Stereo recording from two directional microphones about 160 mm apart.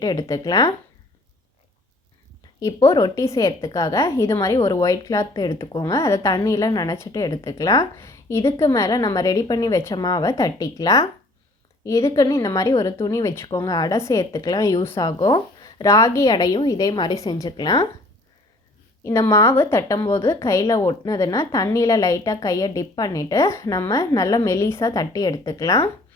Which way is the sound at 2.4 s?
25° left (ahead or behind).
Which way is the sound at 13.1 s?
20° left (ahead or behind).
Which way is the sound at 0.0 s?
25° left (ahead or behind).